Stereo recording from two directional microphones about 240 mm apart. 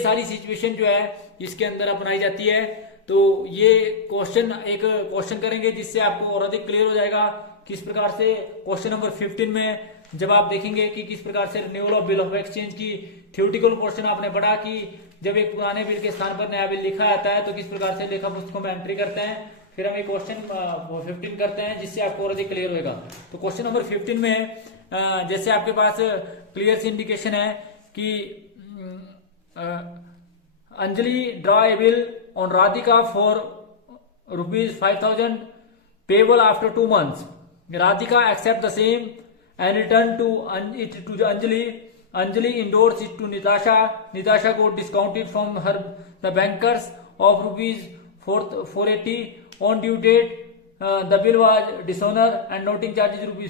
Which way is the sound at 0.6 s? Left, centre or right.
Left.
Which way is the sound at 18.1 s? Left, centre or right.
Left.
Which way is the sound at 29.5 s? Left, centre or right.
Left.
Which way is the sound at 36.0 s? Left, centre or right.
Left.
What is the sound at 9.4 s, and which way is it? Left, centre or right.
Speech, left.